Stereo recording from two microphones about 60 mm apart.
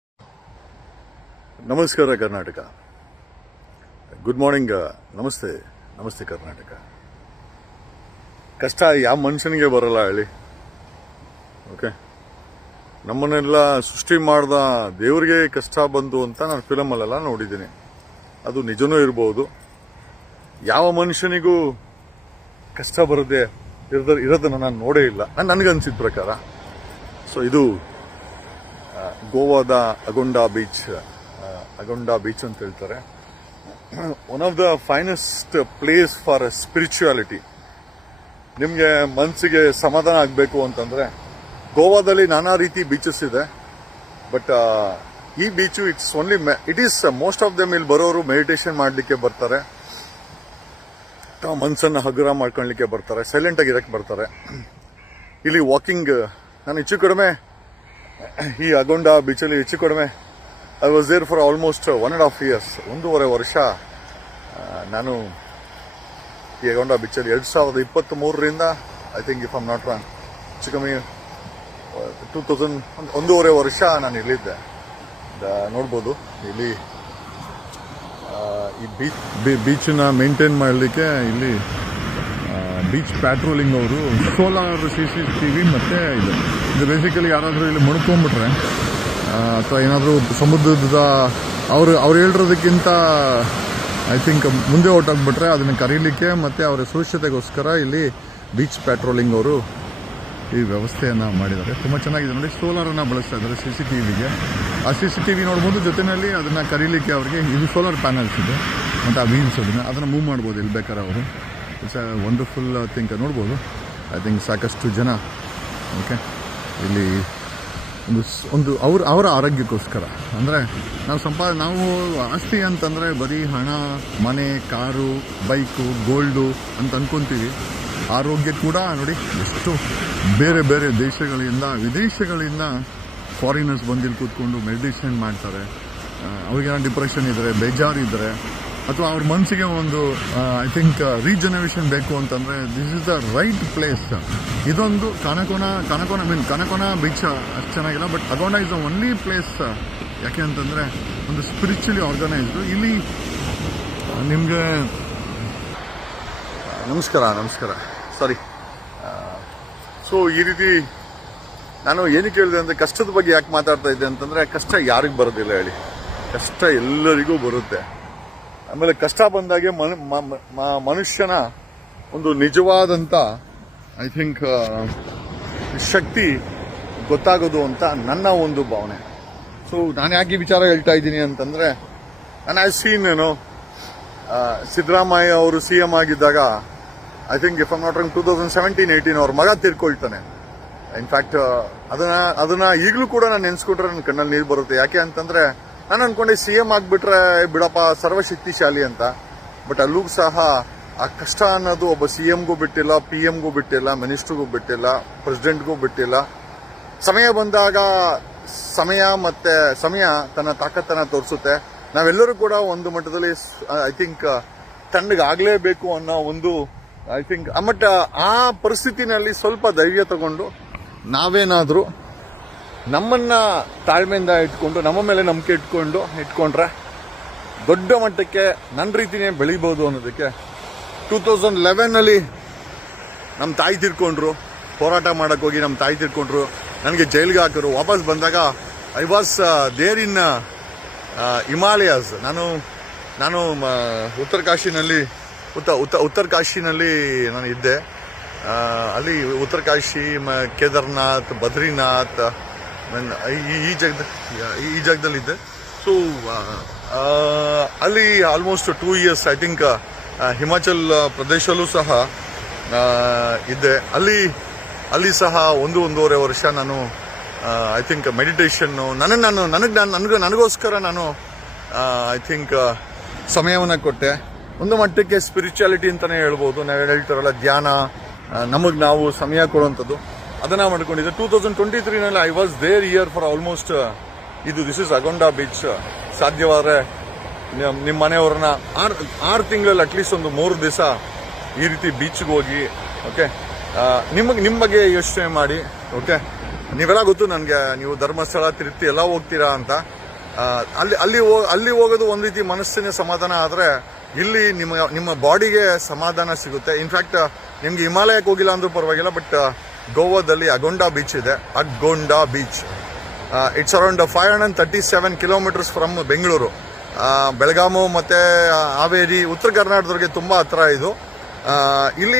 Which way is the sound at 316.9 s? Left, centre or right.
Right.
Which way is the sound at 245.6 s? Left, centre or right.
Right.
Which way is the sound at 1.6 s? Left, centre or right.
Right.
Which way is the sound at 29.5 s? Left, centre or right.
Right.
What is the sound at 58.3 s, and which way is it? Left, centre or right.
Speech, right.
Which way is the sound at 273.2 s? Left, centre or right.
Right.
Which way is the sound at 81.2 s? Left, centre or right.
Right.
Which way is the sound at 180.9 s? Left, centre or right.
Right.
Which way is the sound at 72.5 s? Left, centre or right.
Right.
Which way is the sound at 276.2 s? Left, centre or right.
Right.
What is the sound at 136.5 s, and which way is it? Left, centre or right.
A man's voice, right.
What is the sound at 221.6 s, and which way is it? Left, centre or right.
A man's voice, right.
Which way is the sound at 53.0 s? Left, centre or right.
Right.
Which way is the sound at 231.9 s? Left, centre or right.
Right.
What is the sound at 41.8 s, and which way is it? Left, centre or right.
Speech, right.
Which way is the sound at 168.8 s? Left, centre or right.
Right.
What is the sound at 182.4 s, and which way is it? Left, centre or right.
Speech, right.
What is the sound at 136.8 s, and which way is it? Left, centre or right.
A man's voice, right.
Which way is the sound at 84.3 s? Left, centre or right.
Right.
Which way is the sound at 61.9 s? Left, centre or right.
Right.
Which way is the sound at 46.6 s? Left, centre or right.
Right.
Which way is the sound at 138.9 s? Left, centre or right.
Right.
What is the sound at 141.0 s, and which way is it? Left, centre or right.
Speech, right.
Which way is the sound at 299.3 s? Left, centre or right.
Right.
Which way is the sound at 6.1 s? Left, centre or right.
Right.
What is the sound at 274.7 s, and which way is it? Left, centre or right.
A man's voice, right.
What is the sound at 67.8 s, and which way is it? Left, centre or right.
A man's voice, right.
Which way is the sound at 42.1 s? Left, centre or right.
Right.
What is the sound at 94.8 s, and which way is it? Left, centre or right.
Speech, right.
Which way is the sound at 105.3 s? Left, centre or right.
Right.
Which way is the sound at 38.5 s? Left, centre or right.
Right.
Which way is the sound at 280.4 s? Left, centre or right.
Right.